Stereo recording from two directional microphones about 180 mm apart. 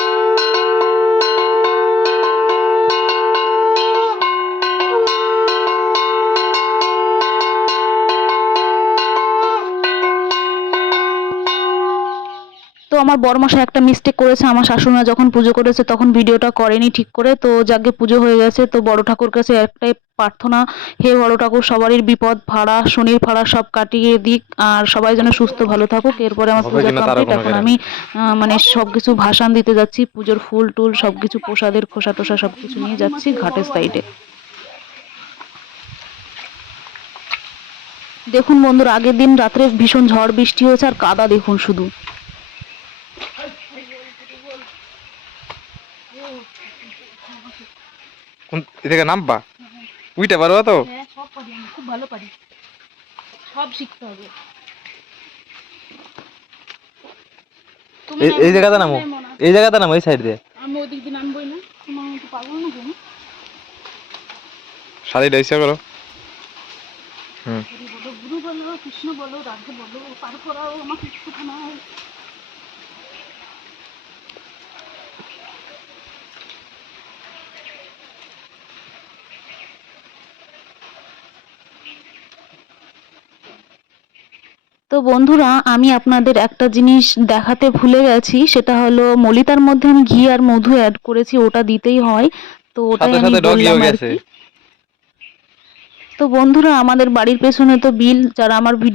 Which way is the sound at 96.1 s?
45° left (ahead or behind).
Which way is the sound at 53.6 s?
55° right (ahead or behind).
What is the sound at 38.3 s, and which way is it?
Speech, 50° left (ahead or behind).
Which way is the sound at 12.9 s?
50° left (ahead or behind).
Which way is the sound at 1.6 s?
15° right (ahead or behind).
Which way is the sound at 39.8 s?
50° left (ahead or behind).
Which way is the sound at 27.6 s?
50° left (ahead or behind).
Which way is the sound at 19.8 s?
55° left (ahead or behind).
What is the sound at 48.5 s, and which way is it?
Speech, 5° right (ahead or behind).